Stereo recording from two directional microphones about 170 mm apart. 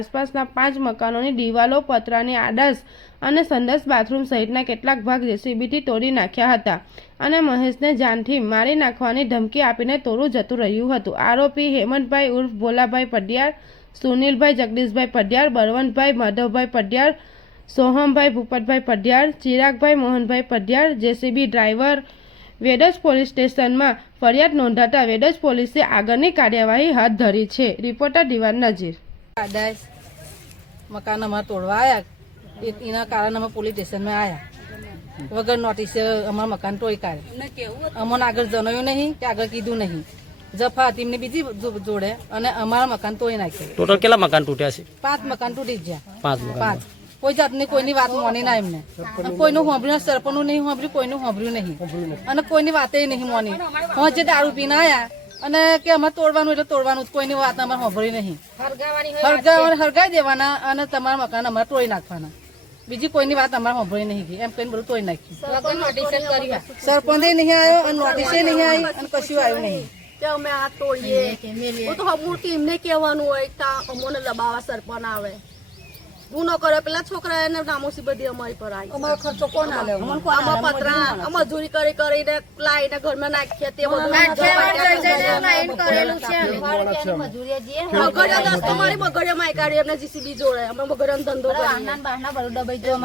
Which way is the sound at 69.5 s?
15° left (ahead or behind).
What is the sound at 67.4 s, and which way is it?
Speech, 45° right (ahead or behind).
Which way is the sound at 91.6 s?
30° left (ahead or behind).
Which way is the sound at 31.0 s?
30° right (ahead or behind).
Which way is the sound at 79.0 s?
15° left (ahead or behind).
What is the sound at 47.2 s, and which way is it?
Speech, 30° right (ahead or behind).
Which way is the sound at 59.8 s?
30° right (ahead or behind).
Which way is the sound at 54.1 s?
30° right (ahead or behind).